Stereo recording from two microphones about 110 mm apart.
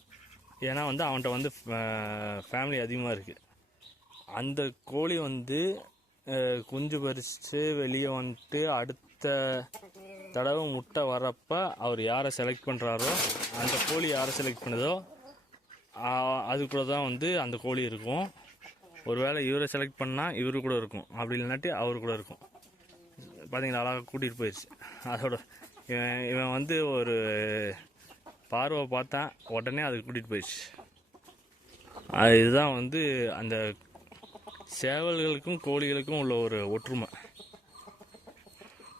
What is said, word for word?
ஏன்னா வந்து அவன்கிட்ட வந்து ஃபேமிலி அதிகமாக இருக்குது. அந்த கோழி வந்து குஞ்சு பறித்து வெளியே வந்துட்டு அடுத்த தடவை முட்டை வரப்போ அவர் யாரை செலக்ட் பண்ணுறாரோ, அந்த கோழி யாரை செலக்ட் பண்ணுதோ அது கூட தான் வந்து அந்த கோழி இருக்கும். ஒருவேளை இவரை செலக்ட் பண்ணால் இவரு கூட இருக்கும், அப்படி இல்லைனாட்டி அவரு கூட இருக்கும். பார்த்தீங்களா, அழகாக கூட்டிகிட்டு போயிடுச்சு. அதோட இவன் இவன் வந்து ஒரு பார்வை பார்த்தா உடனே அது கூட்டிகிட்டு போயிடுச்சு. இதுதான் வந்து அந்த சேவல்களுக்கும் கோழிகளுக்கும் உள்ள ஒரு ஒற்றுமை.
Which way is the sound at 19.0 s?
30° left (ahead or behind).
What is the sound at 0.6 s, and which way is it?
Speech, 30° left (ahead or behind).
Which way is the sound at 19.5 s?
20° left (ahead or behind).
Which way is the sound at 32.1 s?
20° left (ahead or behind).